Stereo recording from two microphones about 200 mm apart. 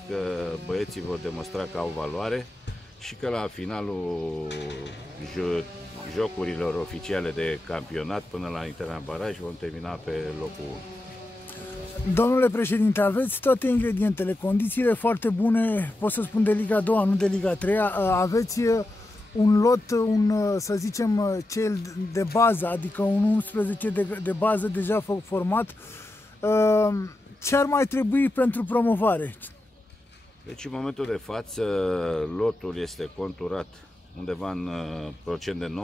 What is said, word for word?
că băieții vor demonstra că au valoare și că la finalul jocurilor oficiale de campionat până la intrarea în baraj vom termina pe locul unu. Domnule președinte, aveți toate ingredientele, condițiile foarte bune, pot să spun de Liga a doua, nu de Liga a treia, aveți un lot, un, să zicem, cel de bază, adică un unsprezece de, de bază deja format. Ce ar mai trebui pentru promovare? Deci în momentul de față lotul este conturat undeva în procent de nouă.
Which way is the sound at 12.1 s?
10° left (ahead or behind).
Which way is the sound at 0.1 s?
Centre (ahead or behind).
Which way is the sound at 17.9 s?
10° left (ahead or behind).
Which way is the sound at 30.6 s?
5° left (ahead or behind).